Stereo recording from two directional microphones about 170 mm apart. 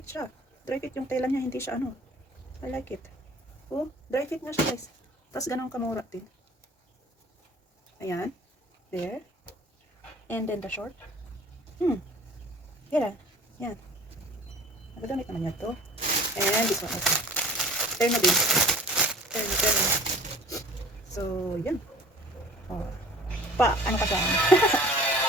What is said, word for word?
siya. Dry fit yung tela niya, hindi siya ano. I like it. Oh, dry fit nga siya guys. Tapos ganun kamura din. Ayan. There. And then the short. Hmm. Yan. Yan. Nagagamit naman niya to. And this one also. Terno din. Terno, terno. So, yan. Oh. Pa, ano ka siya?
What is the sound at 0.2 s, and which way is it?
Speech, 15° left (ahead or behind).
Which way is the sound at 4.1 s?
15° left (ahead or behind).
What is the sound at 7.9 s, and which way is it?
Speech, 20° left (ahead or behind).